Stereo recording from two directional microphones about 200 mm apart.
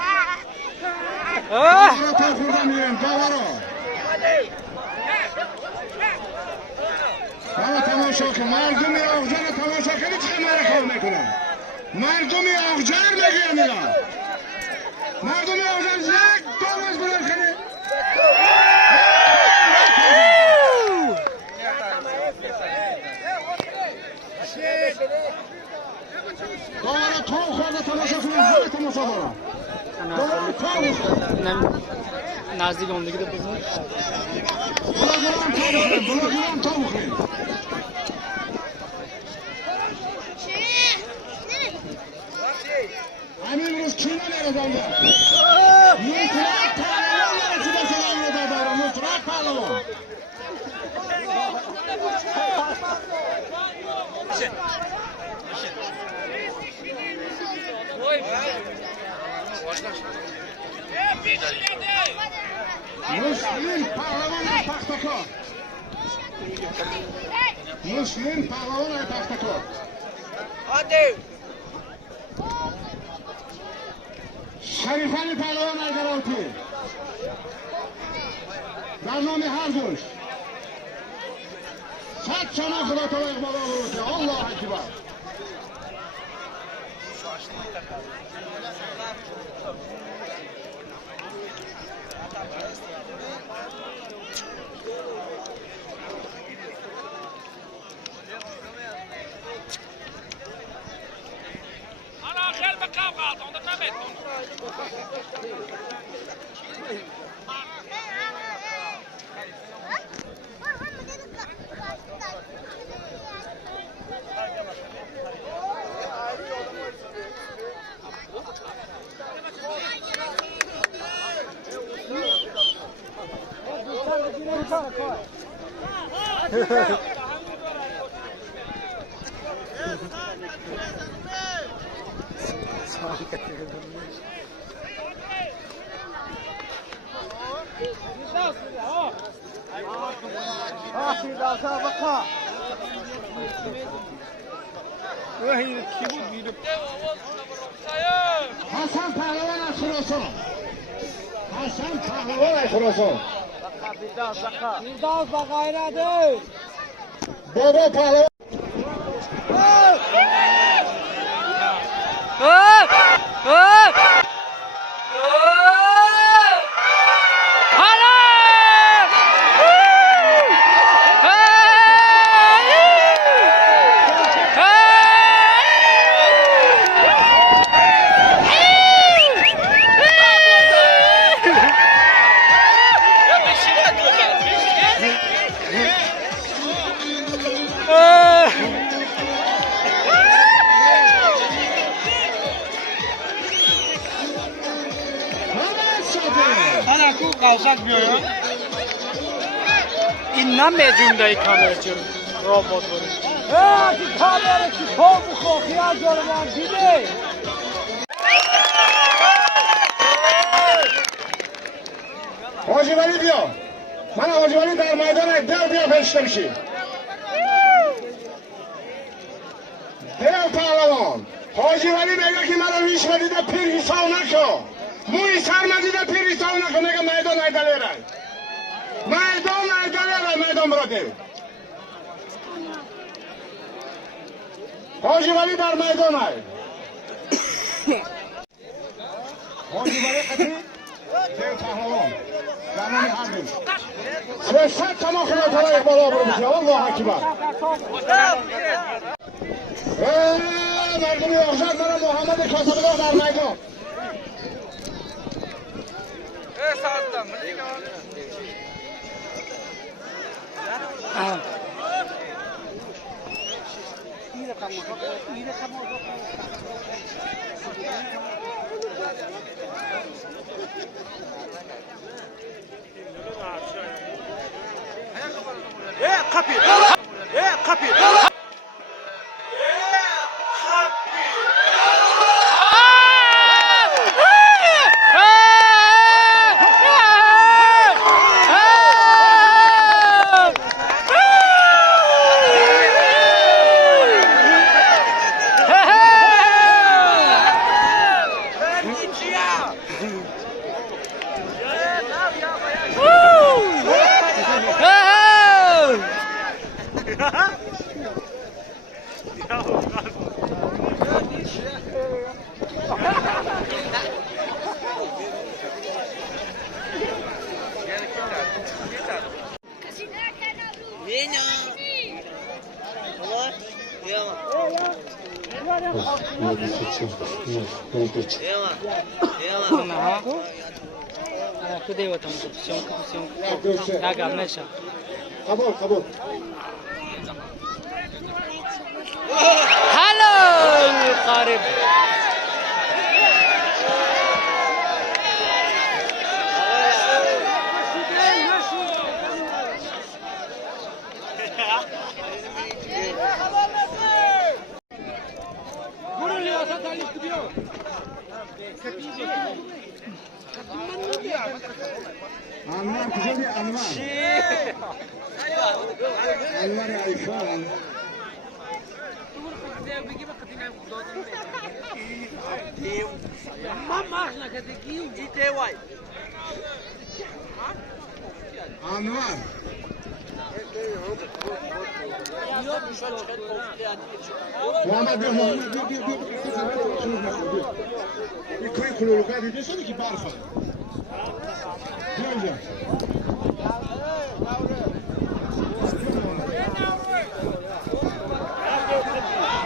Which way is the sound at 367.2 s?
55° left (ahead or behind).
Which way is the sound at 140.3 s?
25° right (ahead or behind).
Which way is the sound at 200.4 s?
10° right (ahead or behind).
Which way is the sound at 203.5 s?
5° left (ahead or behind).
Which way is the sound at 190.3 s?
20° right (ahead or behind).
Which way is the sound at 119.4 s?
55° right (ahead or behind).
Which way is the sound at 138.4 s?
35° right (ahead or behind).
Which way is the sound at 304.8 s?
Centre (ahead or behind).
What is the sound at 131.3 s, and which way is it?
Boat, 5° right (ahead or behind).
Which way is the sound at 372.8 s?
35° left (ahead or behind).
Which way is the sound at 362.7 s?
30° left (ahead or behind).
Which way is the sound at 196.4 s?
40° right (ahead or behind).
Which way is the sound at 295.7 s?
5° left (ahead or behind).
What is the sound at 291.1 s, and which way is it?
Run, 5° left (ahead or behind).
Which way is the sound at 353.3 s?
25° left (ahead or behind).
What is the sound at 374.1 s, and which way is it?
Speech, 5° left (ahead or behind).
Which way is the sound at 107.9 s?
5° left (ahead or behind).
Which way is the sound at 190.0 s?
30° right (ahead or behind).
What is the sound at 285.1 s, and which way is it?
Bleat, centre (ahead or behind).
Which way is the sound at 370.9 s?
10° left (ahead or behind).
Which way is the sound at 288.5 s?
Centre (ahead or behind).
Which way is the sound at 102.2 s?
35° right (ahead or behind).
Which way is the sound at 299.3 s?
Centre (ahead or behind).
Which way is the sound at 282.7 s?
Centre (ahead or behind).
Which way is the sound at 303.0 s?
Centre (ahead or behind).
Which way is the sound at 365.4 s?
55° left (ahead or behind).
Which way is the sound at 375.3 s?
35° left (ahead or behind).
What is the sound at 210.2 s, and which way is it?
Crowd, 20° right (ahead or behind).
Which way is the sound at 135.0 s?
40° left (ahead or behind).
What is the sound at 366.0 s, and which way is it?
Chatter, 55° left (ahead or behind).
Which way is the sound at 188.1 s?
5° left (ahead or behind).